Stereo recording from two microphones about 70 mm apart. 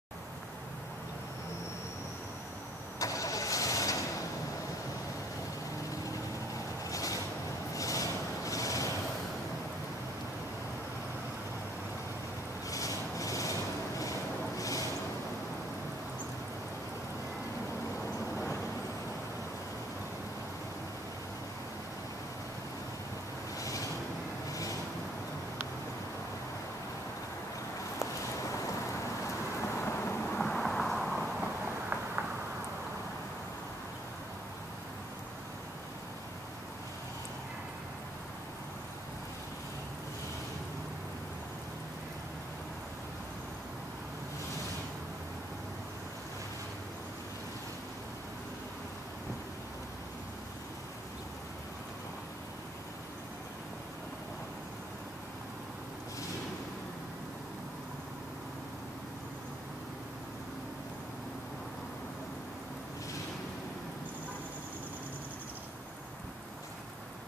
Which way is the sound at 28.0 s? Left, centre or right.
Left.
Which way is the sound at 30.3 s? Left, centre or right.
Centre.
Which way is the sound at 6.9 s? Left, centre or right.
Left.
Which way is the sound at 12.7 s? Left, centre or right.
Left.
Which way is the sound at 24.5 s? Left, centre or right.
Left.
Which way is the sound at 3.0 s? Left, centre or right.
Left.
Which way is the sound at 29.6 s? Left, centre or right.
Left.